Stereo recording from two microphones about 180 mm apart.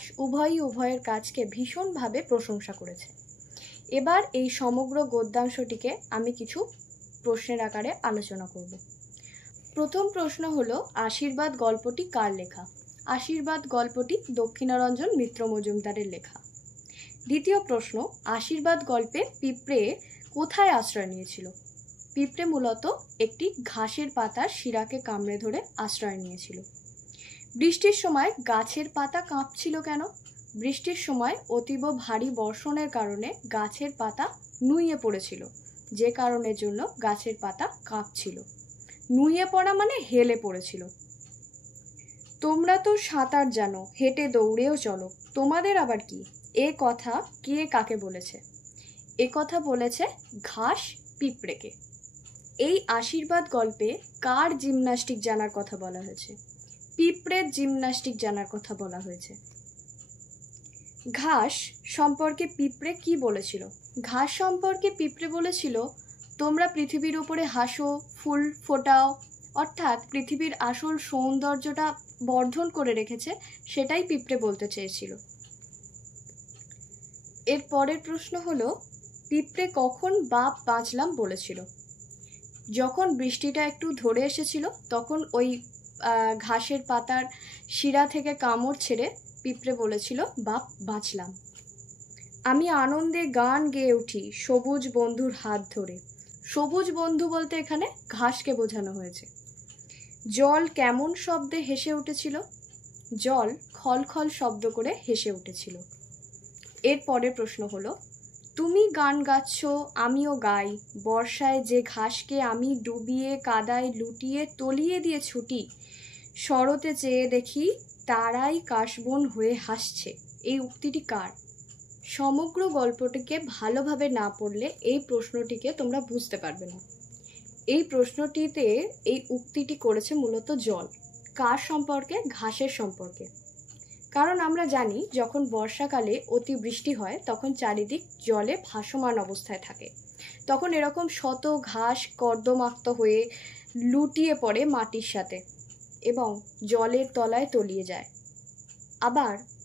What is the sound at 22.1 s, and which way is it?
Speech, 5° right (ahead or behind).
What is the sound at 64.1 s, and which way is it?
A woman's voice, 5° right (ahead or behind).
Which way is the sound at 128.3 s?
5° right (ahead or behind).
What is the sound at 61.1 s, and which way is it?
A woman's voice, centre (ahead or behind).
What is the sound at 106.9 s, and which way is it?
A woman's voice, 5° right (ahead or behind).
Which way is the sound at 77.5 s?
5° right (ahead or behind).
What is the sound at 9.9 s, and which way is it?
A woman's voice, 5° right (ahead or behind).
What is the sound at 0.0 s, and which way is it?
A woman's voice, 5° right (ahead or behind).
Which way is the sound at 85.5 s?
5° right (ahead or behind).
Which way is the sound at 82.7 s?
5° right (ahead or behind).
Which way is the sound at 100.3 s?
Centre (ahead or behind).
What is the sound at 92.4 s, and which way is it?
Speech, centre (ahead or behind).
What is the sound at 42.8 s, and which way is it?
A woman's voice, centre (ahead or behind).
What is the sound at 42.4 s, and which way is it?
Speech, centre (ahead or behind).